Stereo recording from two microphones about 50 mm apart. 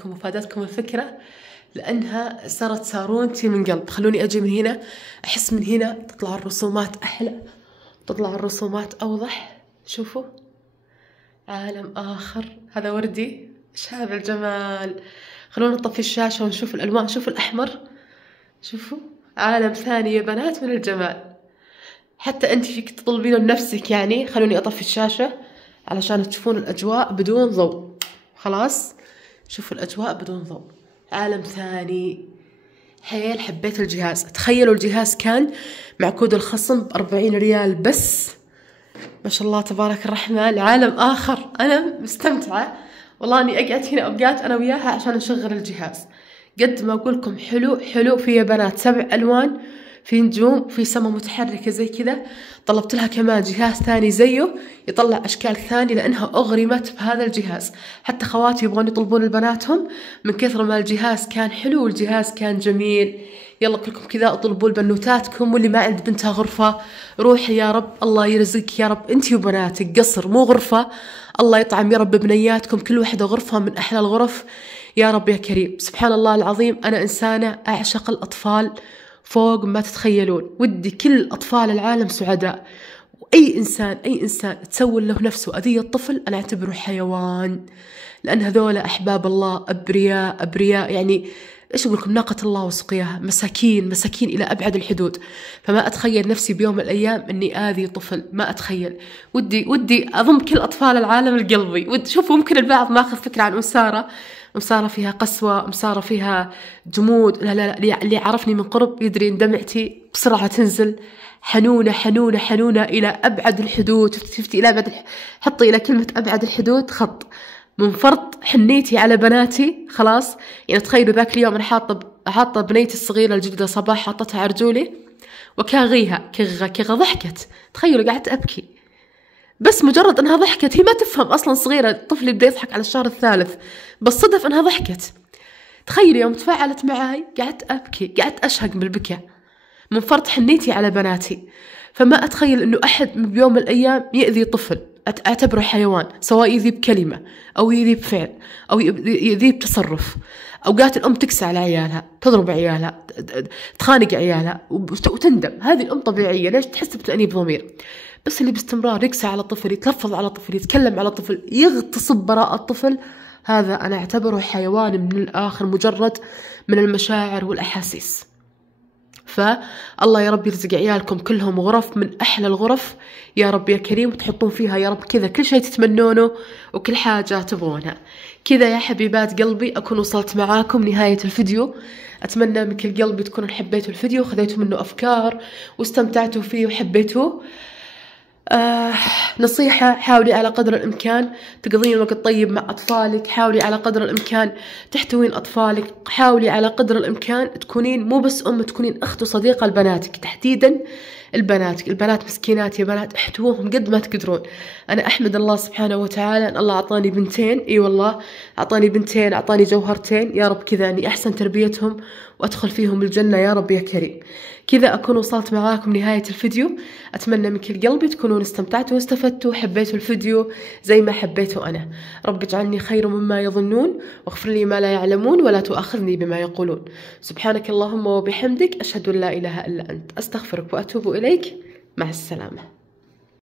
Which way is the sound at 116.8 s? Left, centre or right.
Left.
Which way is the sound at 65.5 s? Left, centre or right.
Left.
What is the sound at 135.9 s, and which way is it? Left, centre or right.
A woman's voice, left.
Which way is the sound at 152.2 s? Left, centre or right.
Left.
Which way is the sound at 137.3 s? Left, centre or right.
Left.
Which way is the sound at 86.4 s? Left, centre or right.
Centre.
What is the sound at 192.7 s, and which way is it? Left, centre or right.
Speech, left.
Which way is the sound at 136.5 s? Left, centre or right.
Centre.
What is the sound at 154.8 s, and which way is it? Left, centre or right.
Speech, left.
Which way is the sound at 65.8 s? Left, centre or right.
Left.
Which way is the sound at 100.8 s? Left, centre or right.
Centre.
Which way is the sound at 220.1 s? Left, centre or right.
Left.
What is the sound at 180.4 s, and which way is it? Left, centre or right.
Speech, right.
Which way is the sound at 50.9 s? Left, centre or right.
Centre.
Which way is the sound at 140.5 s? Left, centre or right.
Left.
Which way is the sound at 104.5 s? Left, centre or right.
Left.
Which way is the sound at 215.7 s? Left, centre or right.
Centre.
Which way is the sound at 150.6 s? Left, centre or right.
Left.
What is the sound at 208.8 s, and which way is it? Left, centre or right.
Speech, left.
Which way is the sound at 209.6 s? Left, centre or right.
Left.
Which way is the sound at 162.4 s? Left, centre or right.
Left.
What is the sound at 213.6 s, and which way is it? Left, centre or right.
Speech, left.